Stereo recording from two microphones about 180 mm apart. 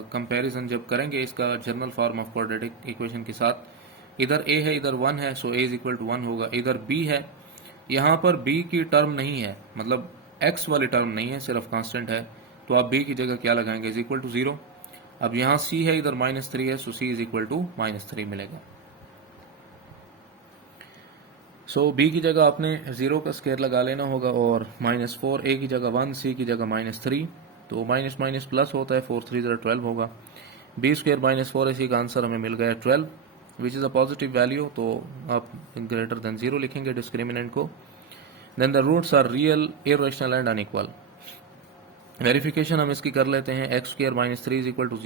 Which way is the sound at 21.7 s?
65° right (ahead or behind).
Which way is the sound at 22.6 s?
65° right (ahead or behind).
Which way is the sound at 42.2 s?
65° right (ahead or behind).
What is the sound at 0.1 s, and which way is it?
A man's voice, 65° right (ahead or behind).